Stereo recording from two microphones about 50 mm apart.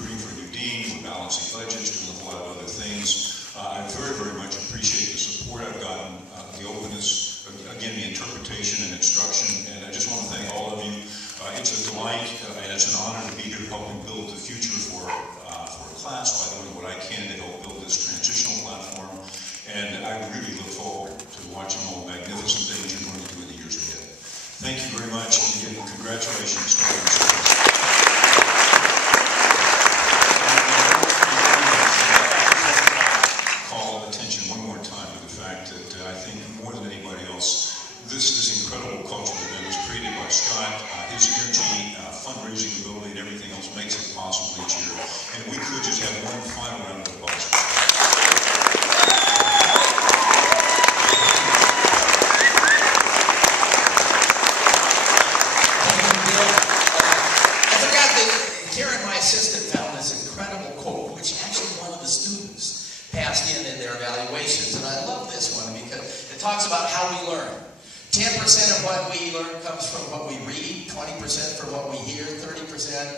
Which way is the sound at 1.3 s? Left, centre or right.
Centre.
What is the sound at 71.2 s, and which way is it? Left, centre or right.
A man's voice, centre.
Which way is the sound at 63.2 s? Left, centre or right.
Centre.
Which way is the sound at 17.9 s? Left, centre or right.
Centre.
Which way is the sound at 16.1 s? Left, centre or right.
Centre.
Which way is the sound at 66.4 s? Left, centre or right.
Centre.